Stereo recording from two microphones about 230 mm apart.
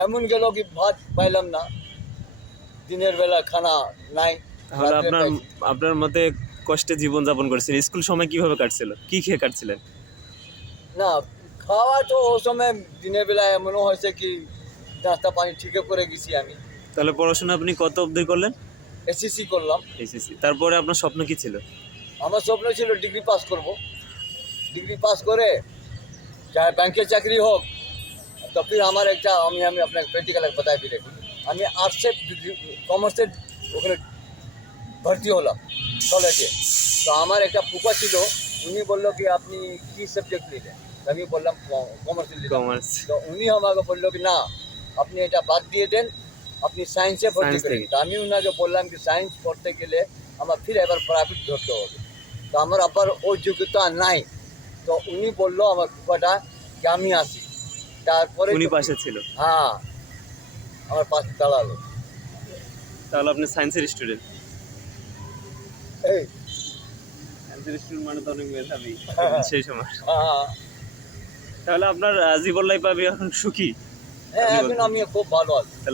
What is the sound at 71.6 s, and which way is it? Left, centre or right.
A man's voice, right.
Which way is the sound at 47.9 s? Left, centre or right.
Left.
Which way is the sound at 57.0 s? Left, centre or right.
Centre.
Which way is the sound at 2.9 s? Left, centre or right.
Left.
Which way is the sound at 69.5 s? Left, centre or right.
Right.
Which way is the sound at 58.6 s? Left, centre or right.
Right.